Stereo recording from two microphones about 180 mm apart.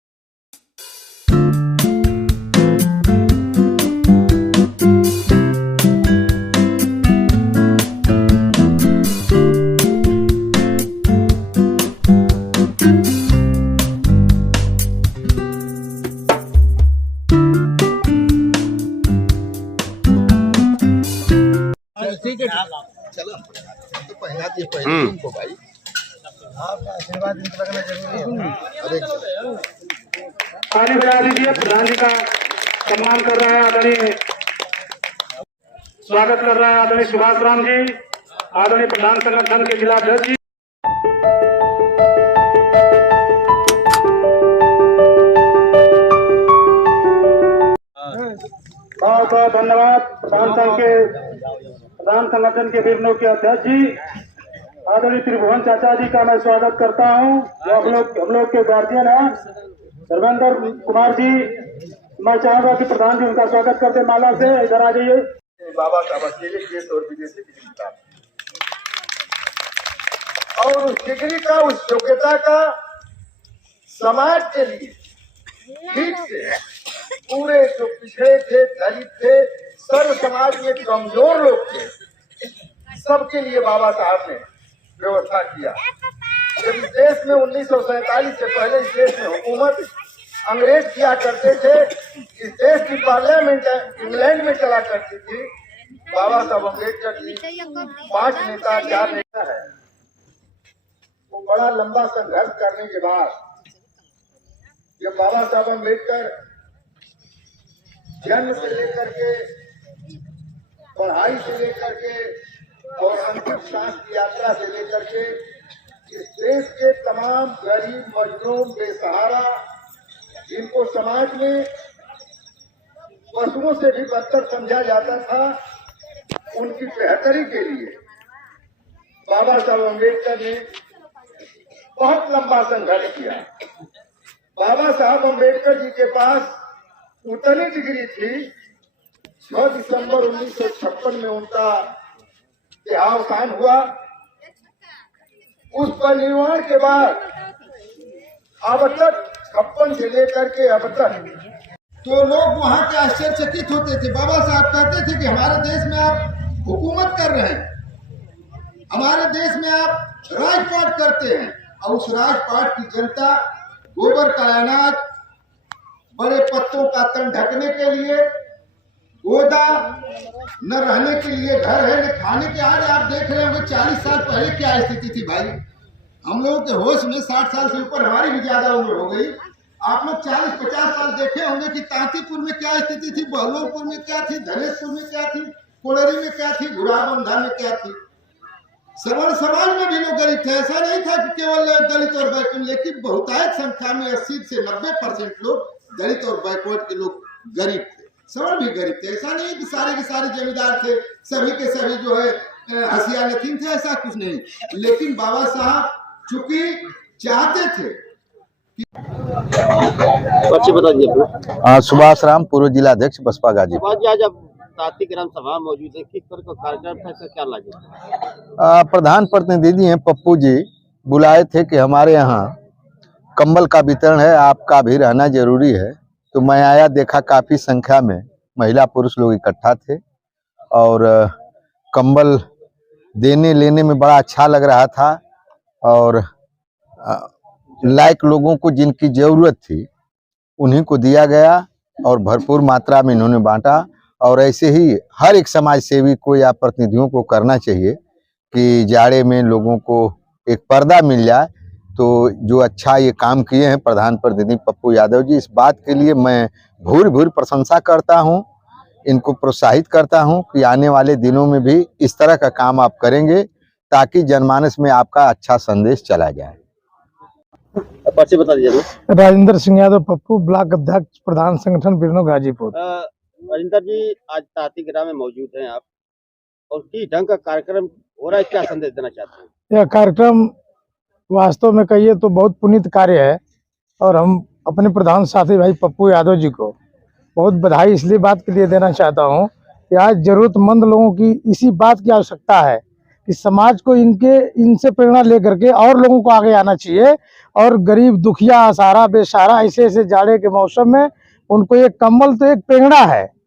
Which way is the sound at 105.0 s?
50° right (ahead or behind).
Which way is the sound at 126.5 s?
60° right (ahead or behind).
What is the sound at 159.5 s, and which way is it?
Speech, 50° left (ahead or behind).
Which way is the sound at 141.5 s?
50° right (ahead or behind).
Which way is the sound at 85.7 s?
55° left (ahead or behind).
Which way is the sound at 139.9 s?
30° right (ahead or behind).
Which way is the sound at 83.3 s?
30° left (ahead or behind).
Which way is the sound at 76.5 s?
50° left (ahead or behind).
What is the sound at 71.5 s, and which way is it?
A man's voice, centre (ahead or behind).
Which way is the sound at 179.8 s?
20° left (ahead or behind).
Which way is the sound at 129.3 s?
60° right (ahead or behind).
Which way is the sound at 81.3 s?
10° left (ahead or behind).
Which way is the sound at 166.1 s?
20° left (ahead or behind).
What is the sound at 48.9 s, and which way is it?
A man's voice, 40° right (ahead or behind).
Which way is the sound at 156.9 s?
55° left (ahead or behind).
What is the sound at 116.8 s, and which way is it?
A man's voice, 55° right (ahead or behind).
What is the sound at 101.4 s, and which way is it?
A man's voice, 50° right (ahead or behind).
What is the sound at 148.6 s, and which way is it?
A man's voice, 20° right (ahead or behind).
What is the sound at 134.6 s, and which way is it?
A man's voice, 60° right (ahead or behind).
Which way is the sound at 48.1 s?
35° right (ahead or behind).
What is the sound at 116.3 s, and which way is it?
A man's voice, 45° right (ahead or behind).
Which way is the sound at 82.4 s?
15° left (ahead or behind).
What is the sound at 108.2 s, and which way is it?
A man's voice, 50° right (ahead or behind).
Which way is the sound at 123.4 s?
45° right (ahead or behind).